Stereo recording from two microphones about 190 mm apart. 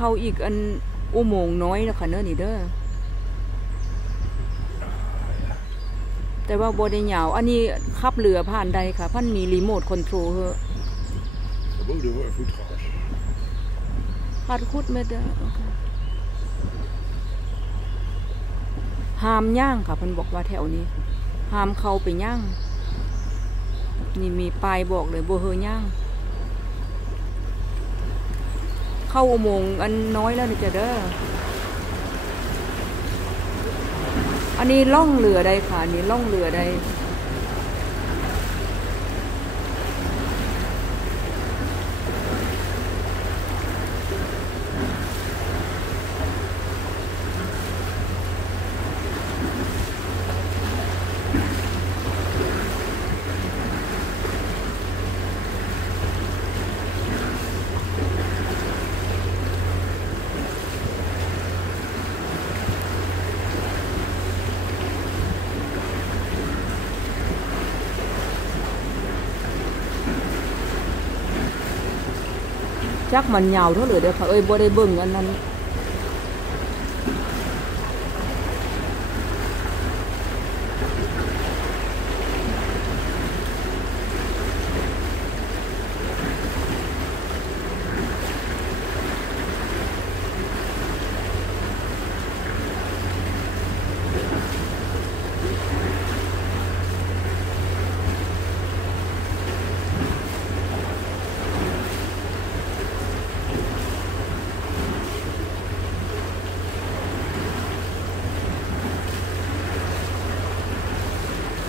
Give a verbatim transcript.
เขาอีกอันอุโมงค์น้อยนะคะเนอะนี่เด้อแต่ว่าบ่ได้ยาวอันนี้ขับเรือผ่านใดค่ะพันมีรีโมทคอนโทรลเหอะพัดคุดไม่ได้ห้ามย่างค่ะเพิ่นบอกว่าแถวนี้ห้ามเข้าไปย่างนี่มีป้ายบอกเลยบ่เฮย่างเข้าอุโมงค์อันน้อยแล้วนี่จ้ะเด้ออันนี้ล่องเรือได้ค่ะนี่ล่องเรือได้จักมันยาวเท่าเลยเด้อค่ะเอ้ยบ่ได้เบิ่งอันนั้น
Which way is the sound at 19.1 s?
5° right (ahead or behind).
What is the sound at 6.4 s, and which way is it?
Speech, 5° right (ahead or behind).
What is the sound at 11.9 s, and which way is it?
Speech, 50° left (ahead or behind).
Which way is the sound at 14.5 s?
Centre (ahead or behind).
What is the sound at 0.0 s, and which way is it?
Speech, 5° right (ahead or behind).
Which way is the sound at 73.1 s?
15° right (ahead or behind).